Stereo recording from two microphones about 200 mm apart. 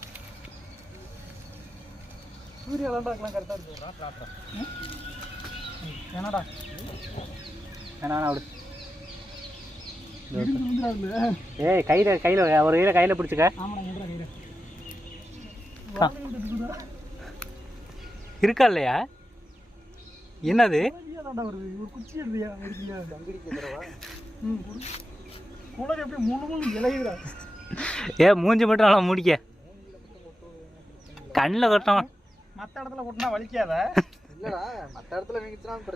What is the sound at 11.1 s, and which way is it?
Speech, centre (ahead or behind).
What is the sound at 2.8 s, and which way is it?
Speech, centre (ahead or behind).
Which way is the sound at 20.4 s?
Centre (ahead or behind).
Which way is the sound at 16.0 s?
20° left (ahead or behind).